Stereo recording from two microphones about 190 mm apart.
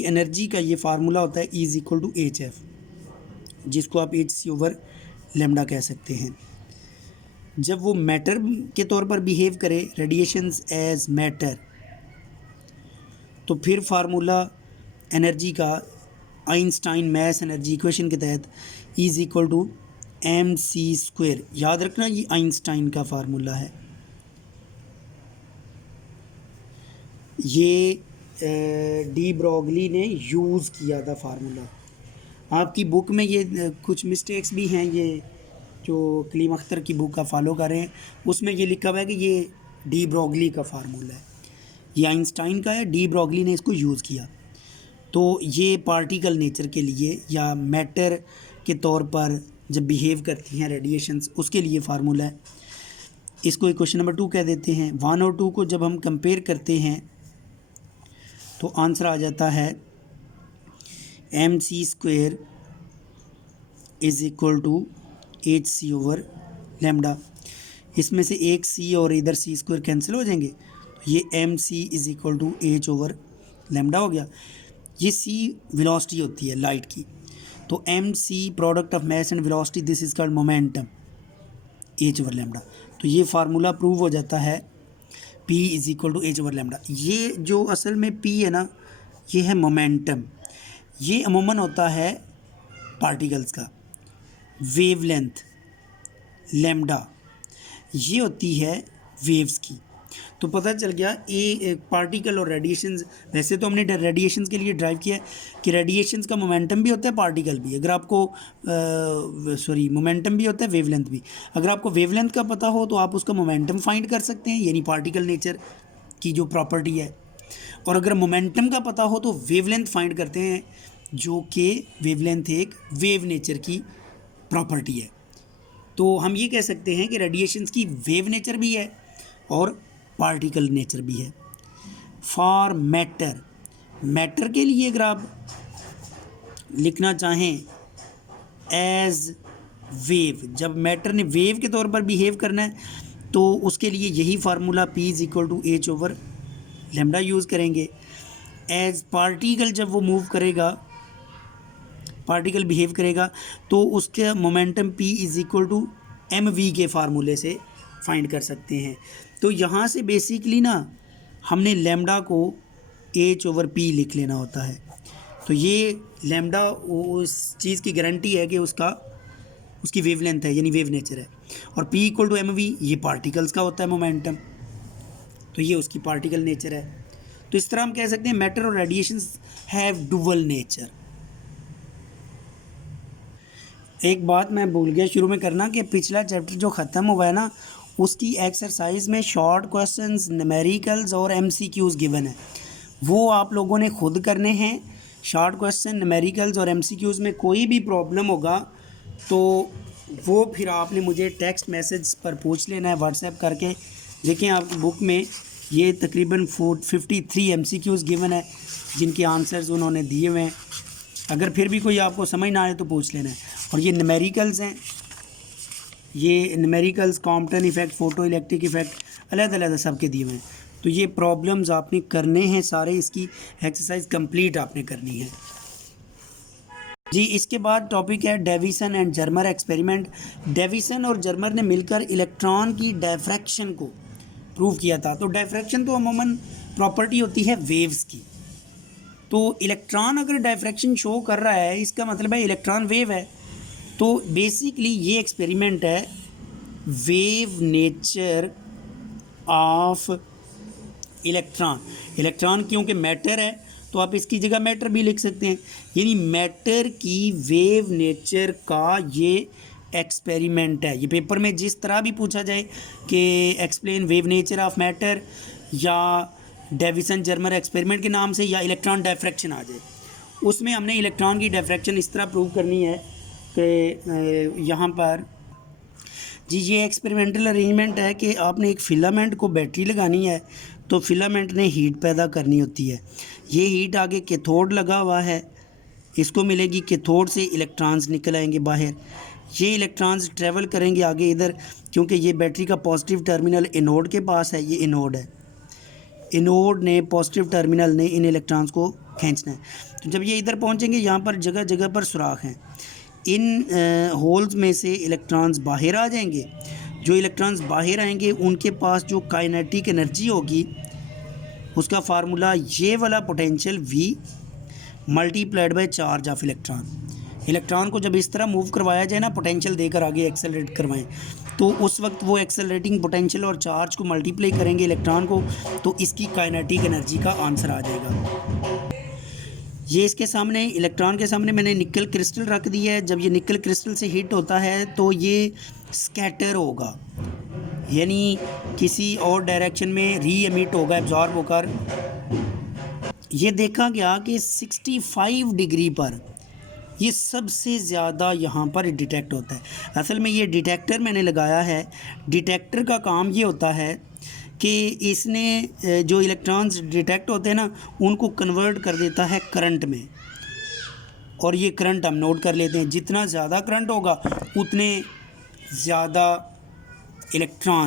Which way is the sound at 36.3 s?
40° left (ahead or behind).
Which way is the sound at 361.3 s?
30° left (ahead or behind).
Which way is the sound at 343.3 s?
35° left (ahead or behind).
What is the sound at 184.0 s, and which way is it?
A man's voice, 30° left (ahead or behind).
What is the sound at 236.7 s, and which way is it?
Speech, 30° left (ahead or behind).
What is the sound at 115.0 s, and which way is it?
A man's voice, 40° left (ahead or behind).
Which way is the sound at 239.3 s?
25° left (ahead or behind).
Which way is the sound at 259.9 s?
25° left (ahead or behind).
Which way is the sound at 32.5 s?
40° left (ahead or behind).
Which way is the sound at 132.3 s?
30° left (ahead or behind).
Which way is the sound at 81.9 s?
30° left (ahead or behind).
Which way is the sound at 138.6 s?
30° left (ahead or behind).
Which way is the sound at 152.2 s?
35° left (ahead or behind).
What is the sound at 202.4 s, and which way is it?
A man's voice, 25° left (ahead or behind).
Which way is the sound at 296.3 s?
35° left (ahead or behind).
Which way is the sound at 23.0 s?
30° left (ahead or behind).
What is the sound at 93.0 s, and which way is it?
Speech, 30° left (ahead or behind).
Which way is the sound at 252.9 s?
30° left (ahead or behind).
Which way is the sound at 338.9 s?
35° left (ahead or behind).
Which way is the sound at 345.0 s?
30° left (ahead or behind).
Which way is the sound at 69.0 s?
30° left (ahead or behind).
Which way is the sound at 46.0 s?
30° left (ahead or behind).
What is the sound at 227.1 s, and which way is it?
Speech, 25° left (ahead or behind).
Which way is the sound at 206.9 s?
30° left (ahead or behind).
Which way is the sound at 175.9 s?
40° left (ahead or behind).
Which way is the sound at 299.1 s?
35° left (ahead or behind).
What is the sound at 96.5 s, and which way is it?
Speech, 30° left (ahead or behind).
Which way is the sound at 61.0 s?
35° left (ahead or behind).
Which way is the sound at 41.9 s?
25° left (ahead or behind).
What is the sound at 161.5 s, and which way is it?
A man's voice, 30° left (ahead or behind).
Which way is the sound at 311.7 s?
35° left (ahead or behind).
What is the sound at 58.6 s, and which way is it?
Speech, 30° left (ahead or behind).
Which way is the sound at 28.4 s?
40° left (ahead or behind).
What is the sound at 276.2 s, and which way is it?
A man's voice, 25° left (ahead or behind).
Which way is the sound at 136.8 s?
35° left (ahead or behind).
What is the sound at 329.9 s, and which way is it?
Speech, 30° left (ahead or behind).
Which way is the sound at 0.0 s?
30° left (ahead or behind).